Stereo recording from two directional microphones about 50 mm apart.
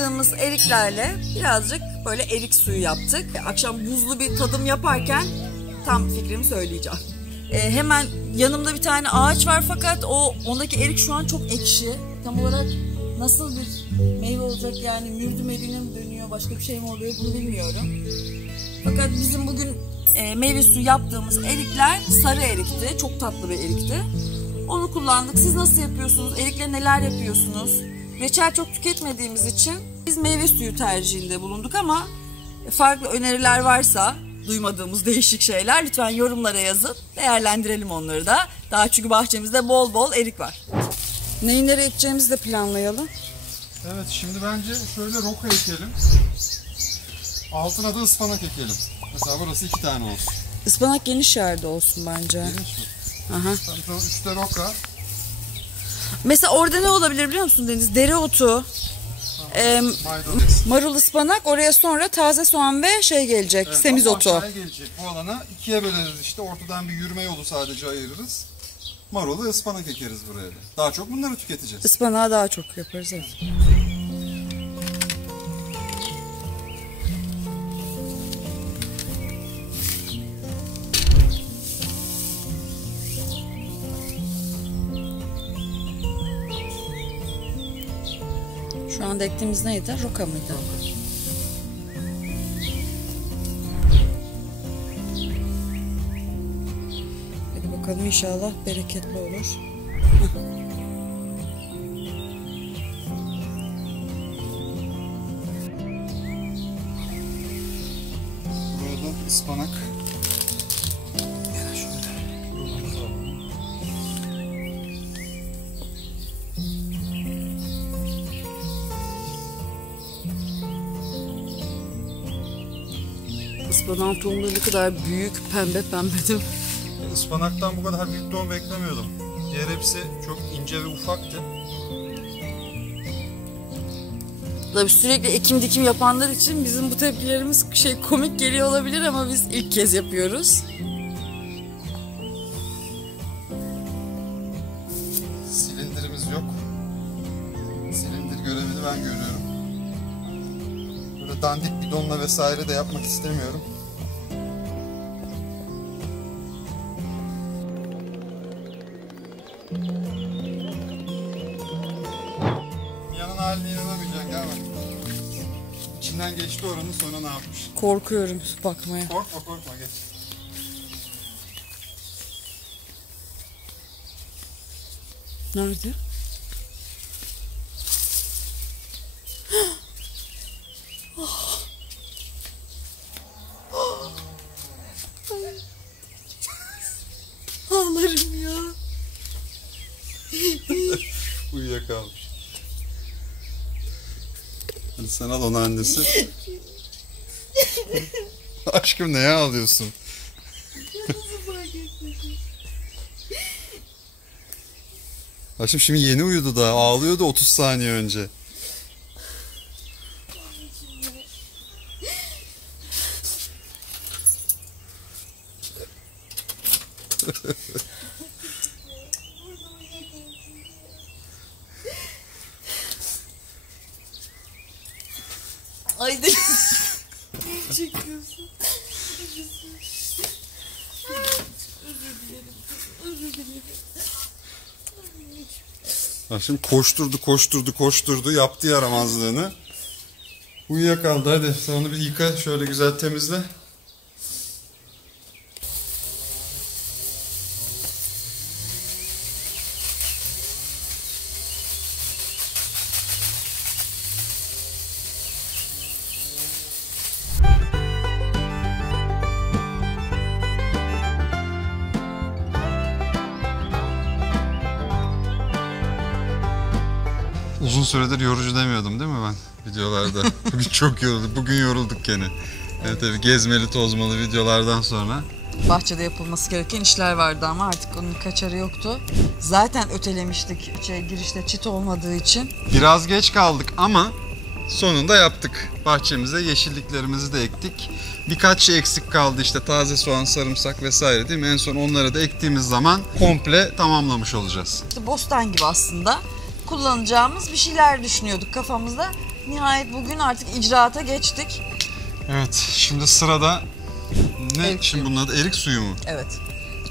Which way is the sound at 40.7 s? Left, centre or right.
Centre.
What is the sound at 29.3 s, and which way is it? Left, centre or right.
Speech, centre.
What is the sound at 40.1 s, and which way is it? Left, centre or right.
A woman's voice, centre.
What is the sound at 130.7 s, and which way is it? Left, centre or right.
Speech, centre.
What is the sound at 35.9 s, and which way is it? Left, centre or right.
A woman's voice, centre.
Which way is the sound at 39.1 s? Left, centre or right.
Left.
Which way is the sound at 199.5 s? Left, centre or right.
Left.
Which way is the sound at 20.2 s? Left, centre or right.
Right.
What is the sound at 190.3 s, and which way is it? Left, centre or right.
Speech, left.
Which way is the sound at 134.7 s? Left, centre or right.
Centre.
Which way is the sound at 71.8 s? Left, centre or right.
Left.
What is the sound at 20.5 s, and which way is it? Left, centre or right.
Speech, centre.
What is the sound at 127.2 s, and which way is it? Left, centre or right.
Music, left.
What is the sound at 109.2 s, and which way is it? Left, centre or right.
Music, centre.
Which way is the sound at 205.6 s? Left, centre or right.
Left.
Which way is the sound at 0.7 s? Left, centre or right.
Left.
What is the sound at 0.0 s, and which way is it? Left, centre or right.
Music, left.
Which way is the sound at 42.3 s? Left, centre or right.
Left.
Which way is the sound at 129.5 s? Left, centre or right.
Centre.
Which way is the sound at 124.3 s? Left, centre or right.
Centre.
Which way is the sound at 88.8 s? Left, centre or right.
Centre.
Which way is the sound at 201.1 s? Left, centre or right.
Right.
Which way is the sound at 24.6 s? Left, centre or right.
Centre.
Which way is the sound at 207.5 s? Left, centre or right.
Centre.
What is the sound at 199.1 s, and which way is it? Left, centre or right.
Speech, centre.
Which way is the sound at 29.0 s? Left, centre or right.
Left.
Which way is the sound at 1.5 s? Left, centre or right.
Centre.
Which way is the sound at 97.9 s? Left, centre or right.
Left.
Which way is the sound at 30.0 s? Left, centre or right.
Centre.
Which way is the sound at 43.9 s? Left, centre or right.
Centre.